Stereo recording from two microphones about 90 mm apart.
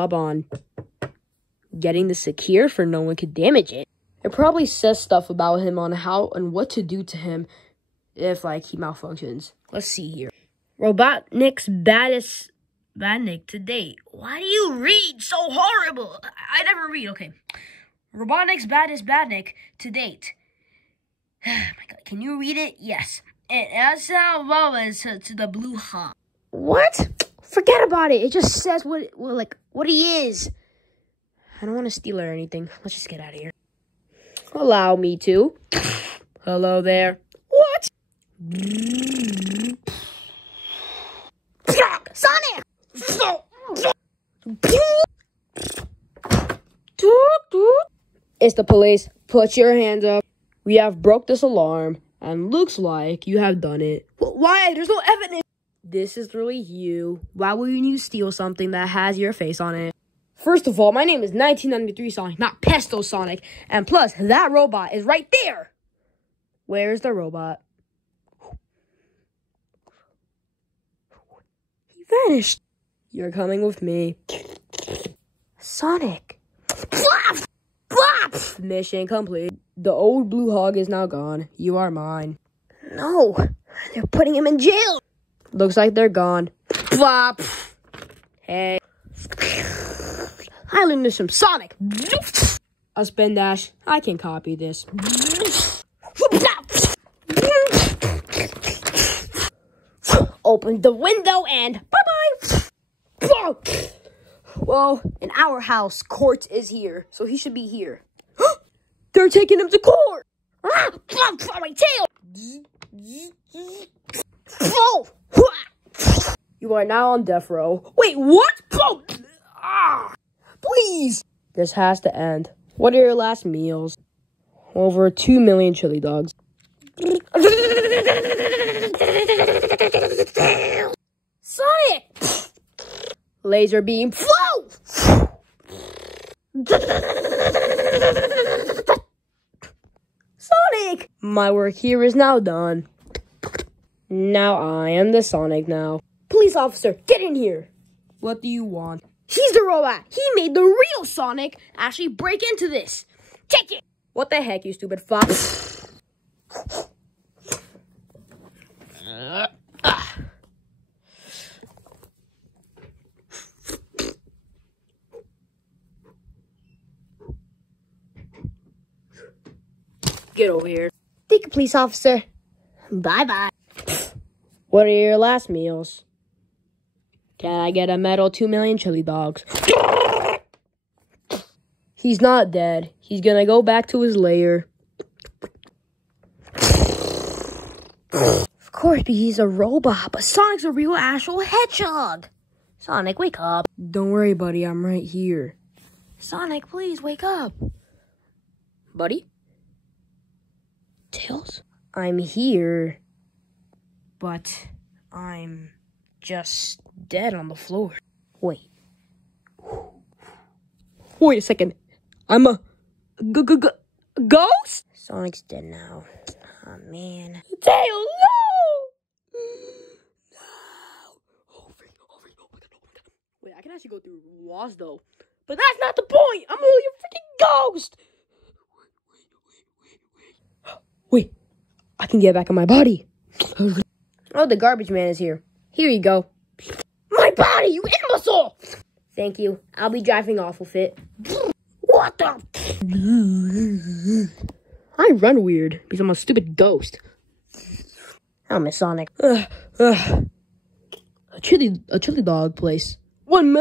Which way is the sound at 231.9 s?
30° right (ahead or behind).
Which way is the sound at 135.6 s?
15° right (ahead or behind).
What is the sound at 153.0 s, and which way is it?
Speech, 25° right (ahead or behind).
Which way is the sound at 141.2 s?
30° right (ahead or behind).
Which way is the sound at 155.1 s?
35° right (ahead or behind).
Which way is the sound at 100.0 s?
25° right (ahead or behind).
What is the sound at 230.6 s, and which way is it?
Hiccup, 25° right (ahead or behind).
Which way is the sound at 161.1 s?
15° right (ahead or behind).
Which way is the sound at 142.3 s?
20° right (ahead or behind).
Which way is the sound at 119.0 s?
15° right (ahead or behind).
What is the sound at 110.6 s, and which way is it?
Speech, 20° right (ahead or behind).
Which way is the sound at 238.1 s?
55° right (ahead or behind).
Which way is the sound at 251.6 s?
35° right (ahead or behind).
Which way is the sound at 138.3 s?
35° right (ahead or behind).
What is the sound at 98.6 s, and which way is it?
Gasp, 25° right (ahead or behind).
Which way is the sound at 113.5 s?
35° right (ahead or behind).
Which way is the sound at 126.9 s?
25° right (ahead or behind).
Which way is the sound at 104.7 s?
20° right (ahead or behind).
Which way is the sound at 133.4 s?
25° right (ahead or behind).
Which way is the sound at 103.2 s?
25° right (ahead or behind).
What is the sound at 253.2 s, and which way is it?
Speech, 20° right (ahead or behind).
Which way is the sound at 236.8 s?
35° right (ahead or behind).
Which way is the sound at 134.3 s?
30° right (ahead or behind).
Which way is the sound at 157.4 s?
20° right (ahead or behind).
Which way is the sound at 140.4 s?
35° right (ahead or behind).